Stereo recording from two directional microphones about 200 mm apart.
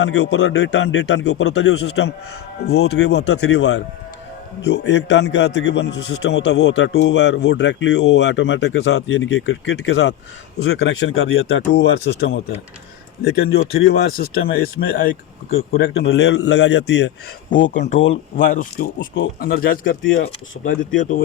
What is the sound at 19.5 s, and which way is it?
Speech, 45° left (ahead or behind).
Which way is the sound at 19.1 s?
70° left (ahead or behind).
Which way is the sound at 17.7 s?
35° left (ahead or behind).